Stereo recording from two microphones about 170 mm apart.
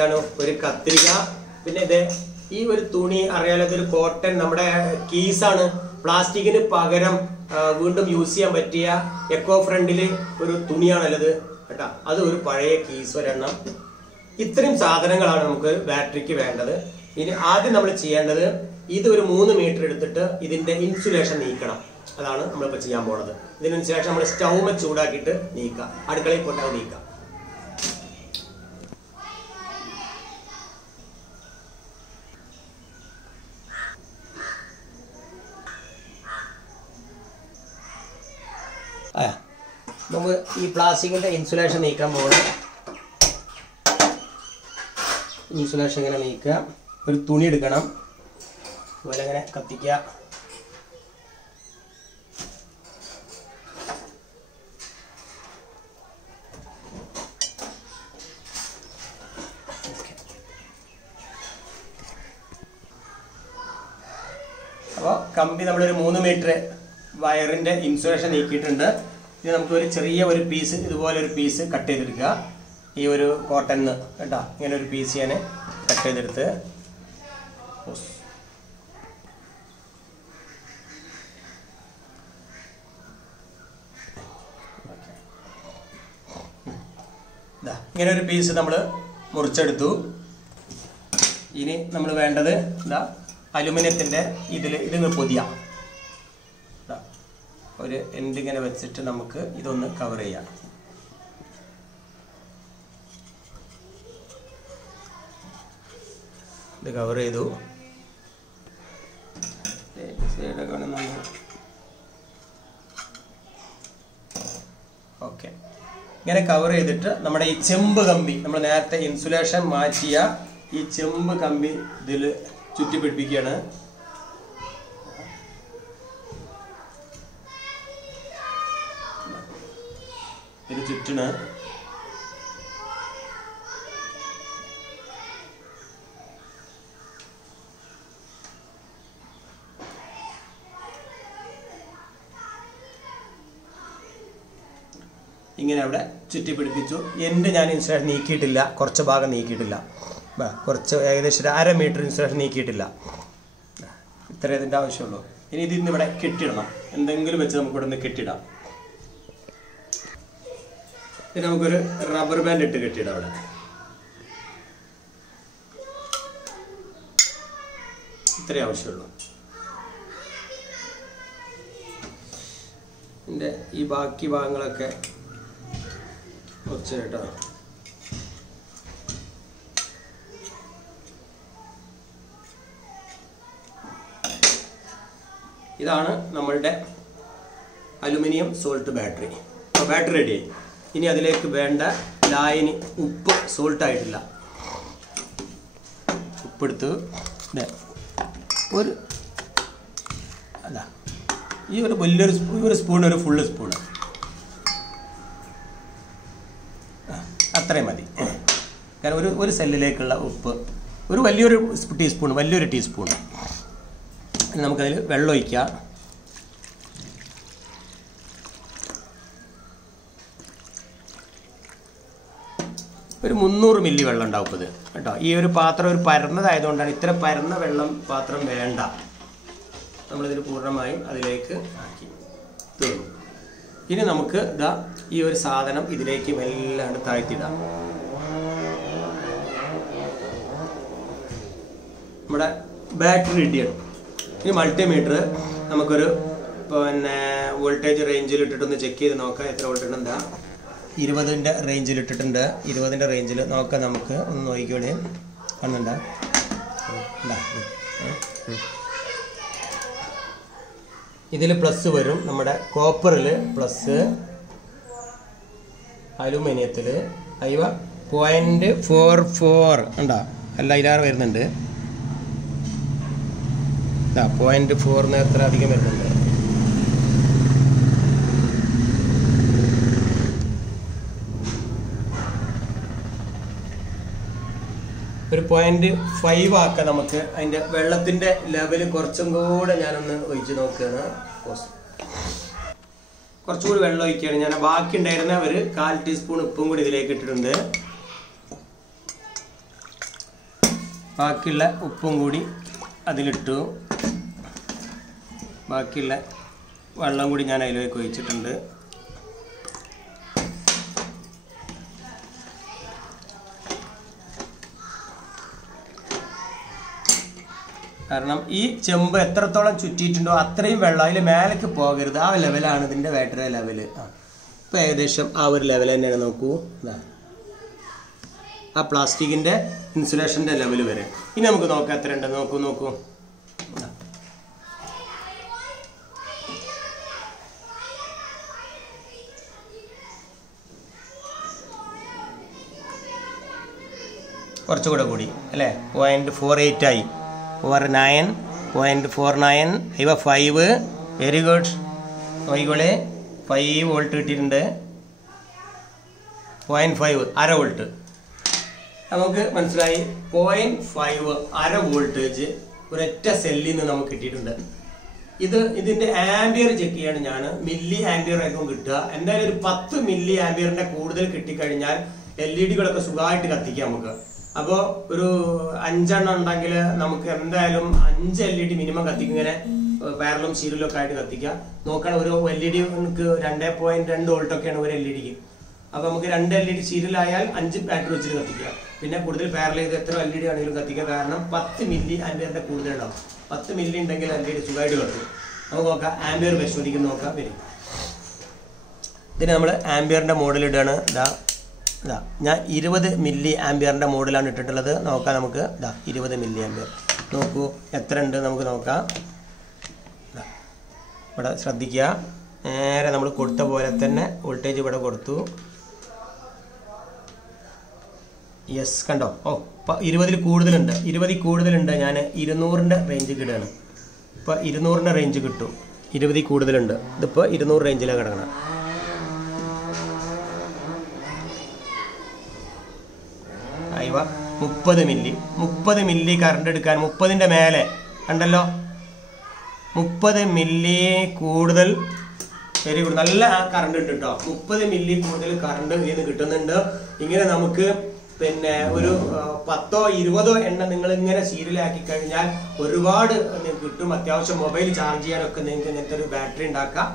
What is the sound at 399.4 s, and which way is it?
A man's voice, 5° left (ahead or behind).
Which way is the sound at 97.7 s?
Centre (ahead or behind).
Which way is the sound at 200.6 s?
10° right (ahead or behind).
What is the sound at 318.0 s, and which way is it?
Speech, centre (ahead or behind).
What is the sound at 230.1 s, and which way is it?
A man's voice, centre (ahead or behind).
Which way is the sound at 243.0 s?
5° right (ahead or behind).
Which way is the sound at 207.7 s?
10° right (ahead or behind).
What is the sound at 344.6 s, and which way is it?
Speech, 5° left (ahead or behind).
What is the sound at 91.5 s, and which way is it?
Speech, 5° left (ahead or behind).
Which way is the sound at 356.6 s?
Centre (ahead or behind).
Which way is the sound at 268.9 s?
70° right (ahead or behind).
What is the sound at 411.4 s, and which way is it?
Speech, centre (ahead or behind).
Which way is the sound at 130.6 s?
Centre (ahead or behind).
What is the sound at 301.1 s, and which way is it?
Speech, centre (ahead or behind).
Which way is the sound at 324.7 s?
25° right (ahead or behind).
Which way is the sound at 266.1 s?
20° right (ahead or behind).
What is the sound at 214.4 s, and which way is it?
A man's voice, 5° right (ahead or behind).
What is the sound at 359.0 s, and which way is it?
Speech, 5° left (ahead or behind).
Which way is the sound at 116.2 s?
5° left (ahead or behind).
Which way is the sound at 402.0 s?
5° right (ahead or behind).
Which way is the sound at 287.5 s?
10° left (ahead or behind).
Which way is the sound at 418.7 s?
5° left (ahead or behind).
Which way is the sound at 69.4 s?
5° right (ahead or behind).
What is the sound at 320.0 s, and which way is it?
A man's voice, 10° right (ahead or behind).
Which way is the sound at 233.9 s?
Centre (ahead or behind).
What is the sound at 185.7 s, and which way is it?
Speech, 5° left (ahead or behind).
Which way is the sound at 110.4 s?
Centre (ahead or behind).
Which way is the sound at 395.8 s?
5° left (ahead or behind).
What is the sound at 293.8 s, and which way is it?
A man's voice, 5° left (ahead or behind).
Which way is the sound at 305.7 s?
5° left (ahead or behind).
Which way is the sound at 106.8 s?
Centre (ahead or behind).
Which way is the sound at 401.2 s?
10° left (ahead or behind).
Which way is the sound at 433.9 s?
5° left (ahead or behind).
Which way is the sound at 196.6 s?
5° right (ahead or behind).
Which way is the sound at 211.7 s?
20° left (ahead or behind).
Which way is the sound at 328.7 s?
25° right (ahead or behind).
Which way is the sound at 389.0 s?
5° left (ahead or behind).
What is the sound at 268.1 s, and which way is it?
Speech, 25° right (ahead or behind).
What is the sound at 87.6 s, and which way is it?
A man's voice, centre (ahead or behind).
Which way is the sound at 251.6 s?
45° right (ahead or behind).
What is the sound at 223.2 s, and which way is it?
A man's voice, 5° left (ahead or behind).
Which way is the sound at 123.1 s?
Centre (ahead or behind).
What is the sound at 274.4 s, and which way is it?
Speech, 70° right (ahead or behind).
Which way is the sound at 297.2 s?
Centre (ahead or behind).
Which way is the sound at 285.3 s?
40° right (ahead or behind).